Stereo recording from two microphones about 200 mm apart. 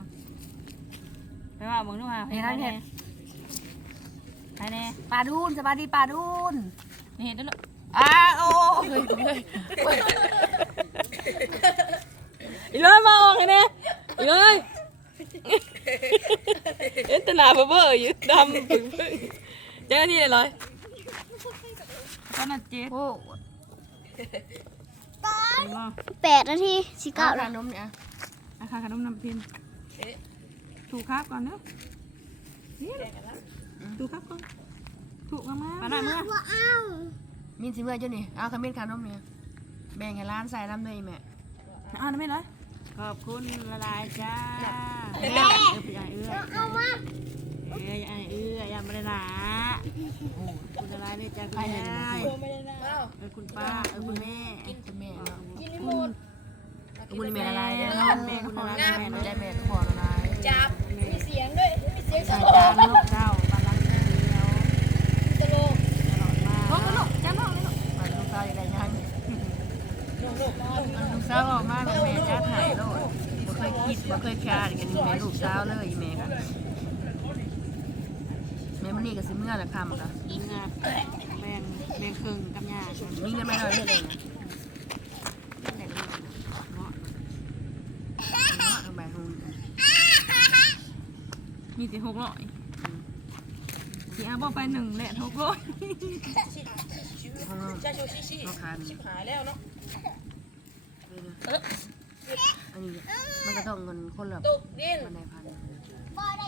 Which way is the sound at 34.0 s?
10° right (ahead or behind).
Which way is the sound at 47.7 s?
10° left (ahead or behind).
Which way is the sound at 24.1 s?
45° left (ahead or behind).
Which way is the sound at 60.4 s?
45° left (ahead or behind).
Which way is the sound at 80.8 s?
45° left (ahead or behind).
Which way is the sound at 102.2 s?
45° left (ahead or behind).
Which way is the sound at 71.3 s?
Centre (ahead or behind).